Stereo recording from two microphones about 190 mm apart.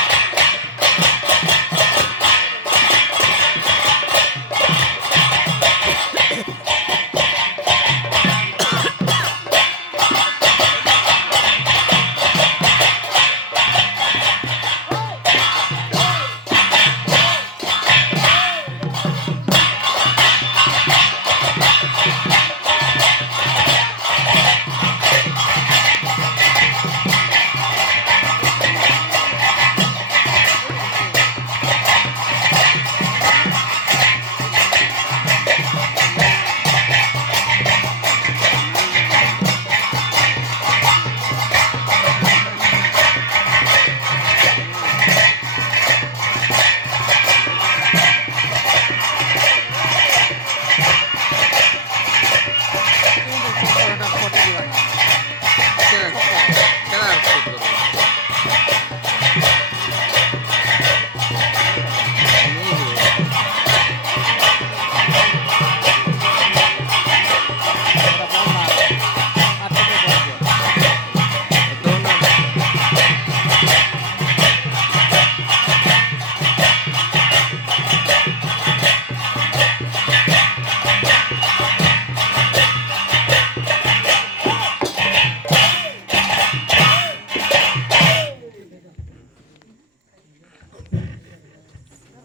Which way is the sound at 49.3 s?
15° left (ahead or behind).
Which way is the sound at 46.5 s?
20° left (ahead or behind).